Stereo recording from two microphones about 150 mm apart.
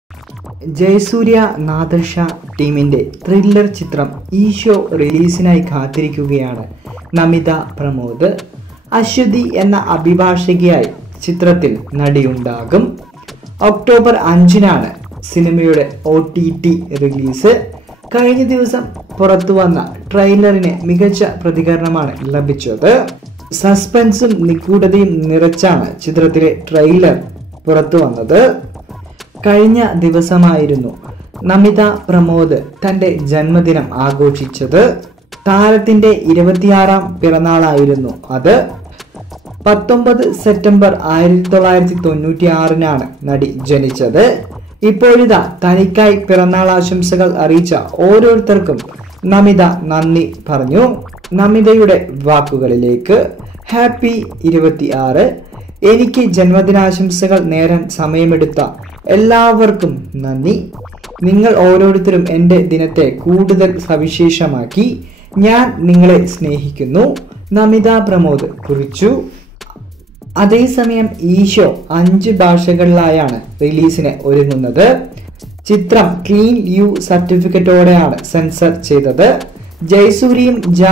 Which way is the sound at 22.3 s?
45° right (ahead or behind).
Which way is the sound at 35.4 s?
45° right (ahead or behind).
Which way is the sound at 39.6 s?
45° right (ahead or behind).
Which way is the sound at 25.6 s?
50° right (ahead or behind).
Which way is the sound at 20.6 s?
Centre (ahead or behind).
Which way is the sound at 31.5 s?
45° right (ahead or behind).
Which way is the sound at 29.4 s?
45° right (ahead or behind).